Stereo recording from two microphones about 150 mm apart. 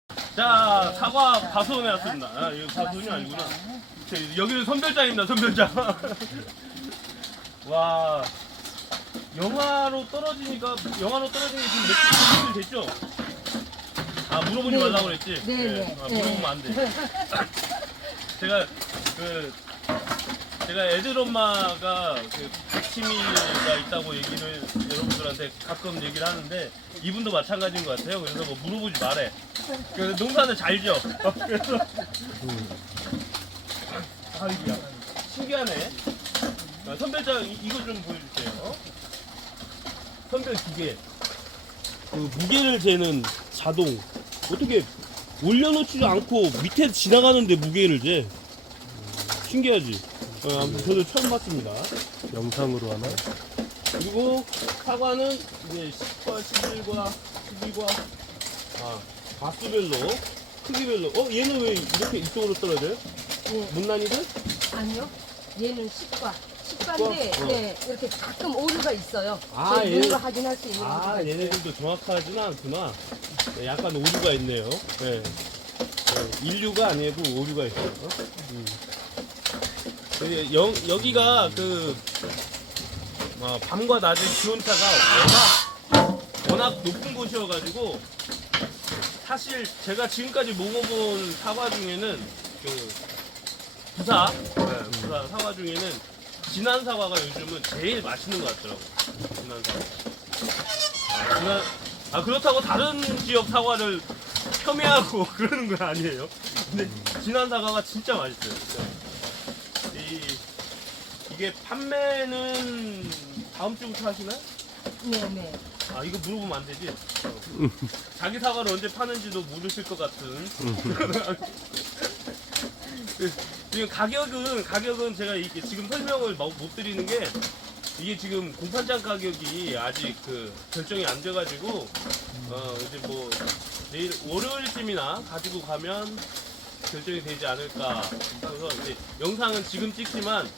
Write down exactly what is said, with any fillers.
자, 사과 가수원에 왔습니다. 아, 이거 가수원이 아니구나. 자, 여기는 선별장입니다, 선별장. 와, 영하로 떨어지니까, 영하로 떨어지는 게 지금 며칠 됐죠? 아, 물어보지 네. 말라고 그랬지? 네, 네. 네. 아, 물어보면 안 돼. 제가, 그, 제가 애들 엄마가 그 취미가 있다고 얘기를 여러분들한테 가끔 얘기를 하는데 이분도 마찬가지인 것 같아요. 그래서 뭐 물어보지 말해. 그래서 농사는 잘죠. 그래서 아이고야 신기하네. 선별장 이거 좀 보여주세요. 선별 기계. 그 무게를 재는 자동. 어떻게 올려놓지도 않고 밑에 지나가는데 무게를 재. 신기하지. 어, 아무튼 저도 처음 봤습니다. 영상으로 하나. 그리고 사과는 이제 십과, 십일과, 십이과, 아, 가수별로, 크기별로. 어, 얘는 왜 이렇게 이쪽으로 떨어져요? 네. 못난이들? 아니요. 얘는 십과. 십과인데, 어. 네, 이렇게 가끔 오류가 있어요. 아, 얘는 확인할 수 있는. 아, 얘네들도 정확하지는 않구나. 네, 약간 오류가 있네요. 네. 네, 인류가 아니고 오류가 있어요. 음. 여, 여기가 그 어, 밤과 낮의 기온차가 워낙 워낙 높은 곳이어가지고 사실 제가 지금까지 먹어본 사과 중에는 그 부사, 네, 부사 사과 중에는 진한 사과가 요즘은 제일 맛있는 것 같더라고요. 진한 사과. 아, 진한, 아 그렇다고 다른 지역 사과를 폄훼하고 그러는 건 아니에요. 근데 진한 사과가 진짜 맛있어요. 진짜. 이게 판매는 다음 주부터 하시나요? 네네. 아 이거 물어보면 안 되지? 어. 자기 사과를 언제 파는지도 모르실 것 같은. 지금 가격은 가격은 제가 이게 지금 설명을 못 드리는 게 이게 지금 공판장 가격이 아직 그 결정이 안 돼가지고 어 이제 뭐 내일 월요일쯤이나 가지고 가면 결정이 되지 않을까. 그래서 이제 영상은 지금 찍지만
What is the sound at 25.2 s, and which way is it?
Speech, 5° left (ahead or behind).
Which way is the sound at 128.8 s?
10° right (ahead or behind).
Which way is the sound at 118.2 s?
5° right (ahead or behind).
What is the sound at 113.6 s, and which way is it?
Speech, centre (ahead or behind).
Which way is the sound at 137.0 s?
5° right (ahead or behind).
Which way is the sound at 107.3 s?
10° right (ahead or behind).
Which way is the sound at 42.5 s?
30° right (ahead or behind).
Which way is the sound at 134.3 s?
5° right (ahead or behind).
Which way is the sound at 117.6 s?
15° left (ahead or behind).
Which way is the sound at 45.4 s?
45° right (ahead or behind).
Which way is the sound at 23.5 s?
5° left (ahead or behind).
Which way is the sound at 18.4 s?
5° left (ahead or behind).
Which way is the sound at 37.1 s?
5° right (ahead or behind).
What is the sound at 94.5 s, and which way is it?
Music, centre (ahead or behind).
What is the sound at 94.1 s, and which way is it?
Speech, 5° right (ahead or behind).